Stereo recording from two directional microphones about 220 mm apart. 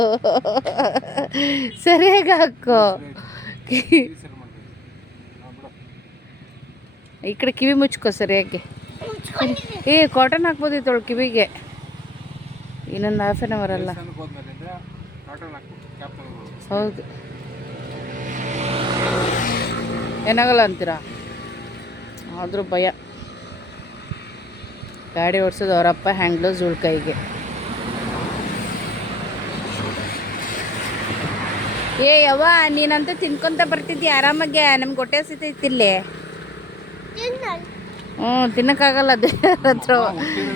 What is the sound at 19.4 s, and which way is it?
Vehicle, 40° left (ahead or behind).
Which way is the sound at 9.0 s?
5° right (ahead or behind).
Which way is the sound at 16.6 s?
10° left (ahead or behind).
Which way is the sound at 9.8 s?
10° left (ahead or behind).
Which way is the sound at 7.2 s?
10° left (ahead or behind).